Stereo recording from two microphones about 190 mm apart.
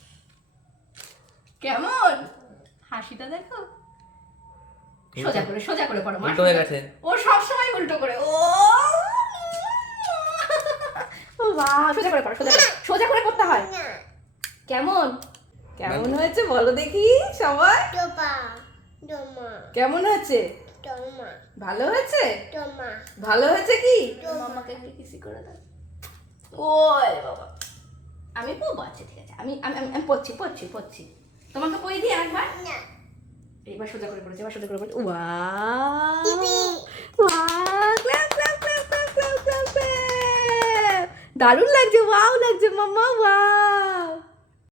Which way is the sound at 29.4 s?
20° left (ahead or behind).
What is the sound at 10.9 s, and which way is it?
A child's voice, 15° left (ahead or behind).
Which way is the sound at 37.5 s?
5° left (ahead or behind).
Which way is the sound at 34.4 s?
10° left (ahead or behind).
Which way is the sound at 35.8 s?
25° right (ahead or behind).